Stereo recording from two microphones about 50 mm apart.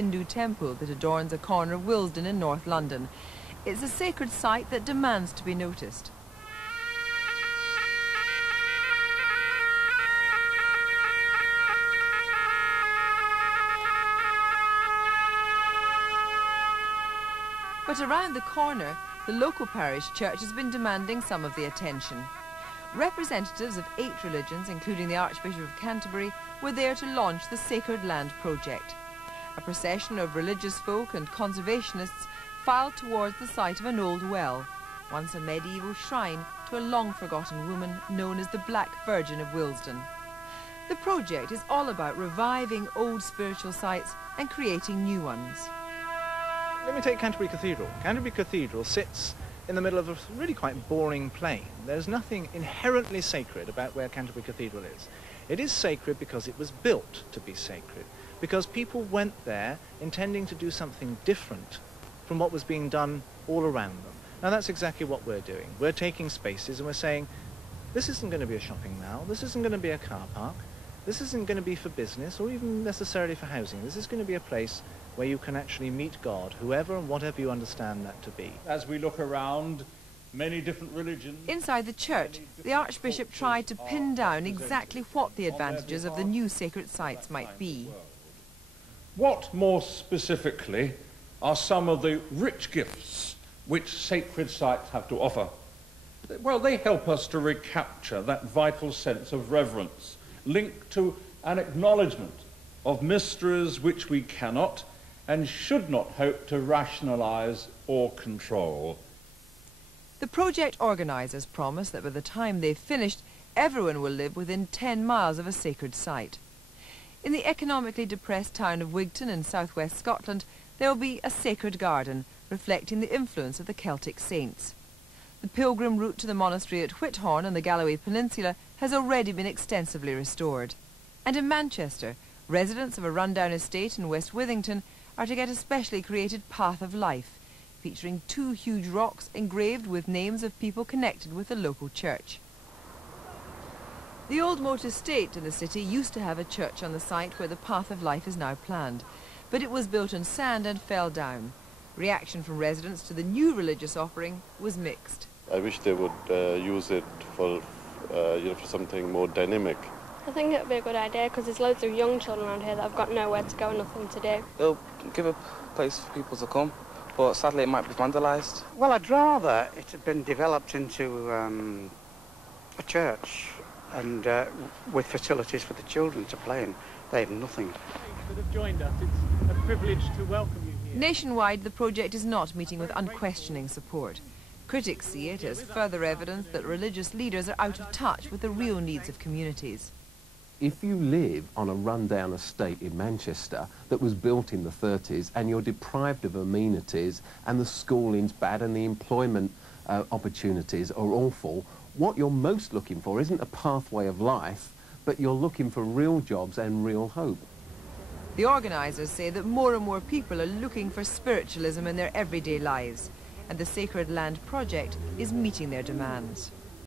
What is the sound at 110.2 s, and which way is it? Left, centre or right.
Speech, centre.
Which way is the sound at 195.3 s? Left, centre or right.
Centre.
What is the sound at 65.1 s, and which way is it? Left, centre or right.
Speech, centre.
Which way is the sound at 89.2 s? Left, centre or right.
Centre.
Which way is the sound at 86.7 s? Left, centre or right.
Centre.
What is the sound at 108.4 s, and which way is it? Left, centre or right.
Speech, centre.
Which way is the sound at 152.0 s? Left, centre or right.
Centre.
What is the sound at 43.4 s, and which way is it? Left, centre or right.
Speech, centre.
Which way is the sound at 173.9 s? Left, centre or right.
Centre.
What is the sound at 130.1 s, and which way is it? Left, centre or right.
Speech, centre.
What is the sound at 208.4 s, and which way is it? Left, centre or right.
Speech, centre.